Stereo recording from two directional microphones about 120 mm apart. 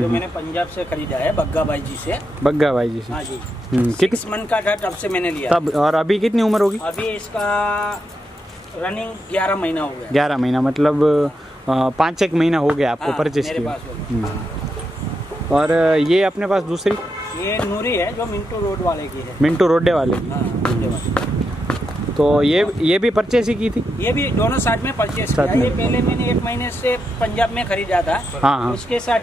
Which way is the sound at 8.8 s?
10° left (ahead or behind).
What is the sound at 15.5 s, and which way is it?
Speech, 10° right (ahead or behind).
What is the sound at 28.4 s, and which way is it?
Speech, 5° right (ahead or behind).